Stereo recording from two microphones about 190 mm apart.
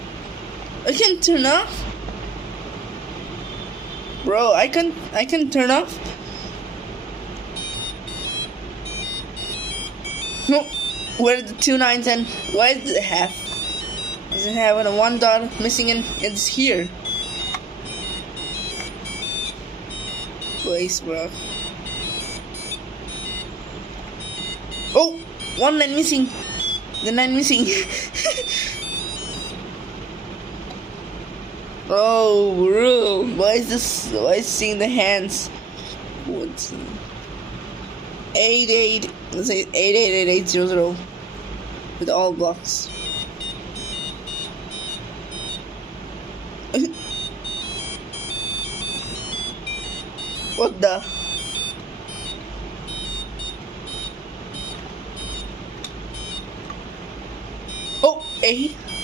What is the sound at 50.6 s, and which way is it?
Speech, 20° left (ahead or behind).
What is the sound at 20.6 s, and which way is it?
Speech, 20° left (ahead or behind).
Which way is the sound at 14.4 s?
20° left (ahead or behind).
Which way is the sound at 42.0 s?
30° left (ahead or behind).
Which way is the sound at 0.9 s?
25° left (ahead or behind).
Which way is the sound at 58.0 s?
20° left (ahead or behind).